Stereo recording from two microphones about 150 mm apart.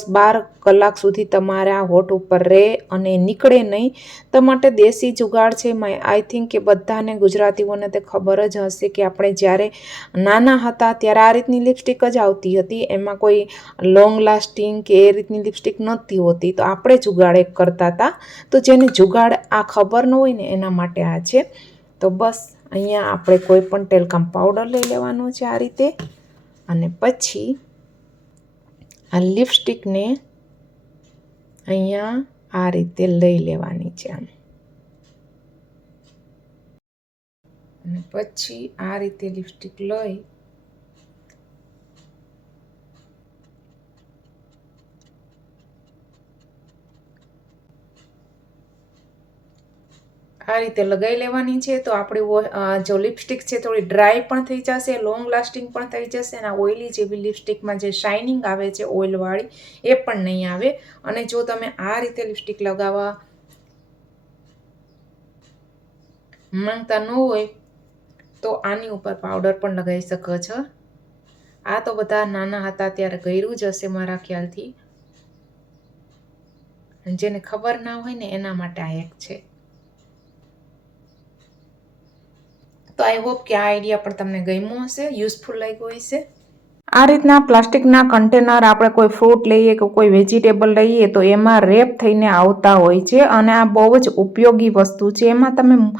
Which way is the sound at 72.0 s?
5° right (ahead or behind).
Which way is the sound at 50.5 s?
5° right (ahead or behind).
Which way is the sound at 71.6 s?
5° right (ahead or behind).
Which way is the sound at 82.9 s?
5° right (ahead or behind).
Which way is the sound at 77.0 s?
5° right (ahead or behind).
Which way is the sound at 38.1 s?
Centre (ahead or behind).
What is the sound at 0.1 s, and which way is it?
Speech, centre (ahead or behind).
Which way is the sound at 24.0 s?
25° left (ahead or behind).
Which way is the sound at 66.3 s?
5° right (ahead or behind).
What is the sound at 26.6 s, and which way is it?
Speech, centre (ahead or behind).